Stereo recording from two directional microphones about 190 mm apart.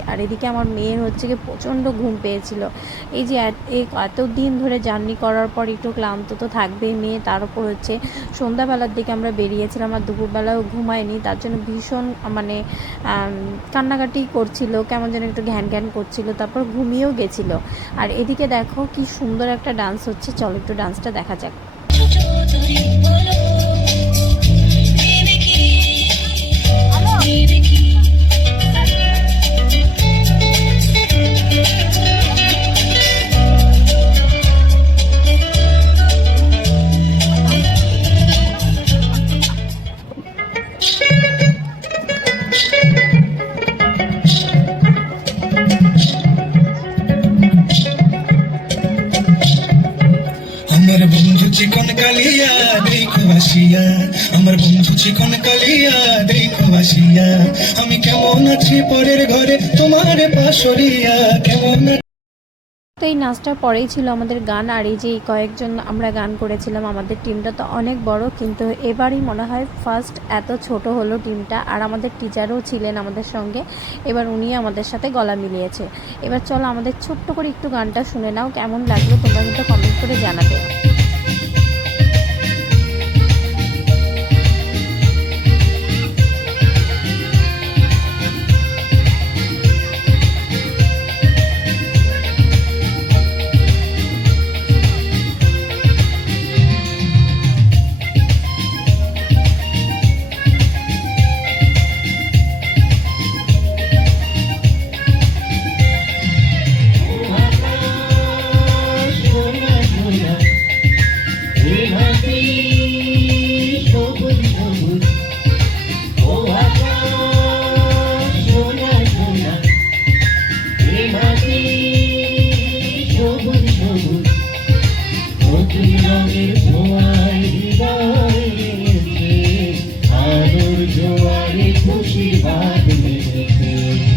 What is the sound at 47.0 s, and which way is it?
Music, 90° left.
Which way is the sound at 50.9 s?
90° left.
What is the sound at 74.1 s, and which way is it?
Speech, 15° right (ahead or behind).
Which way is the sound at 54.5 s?
90° left.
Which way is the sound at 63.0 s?
20° right (ahead or behind).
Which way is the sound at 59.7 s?
90° left.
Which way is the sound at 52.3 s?
90° left.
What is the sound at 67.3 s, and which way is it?
Speech, 15° right (ahead or behind).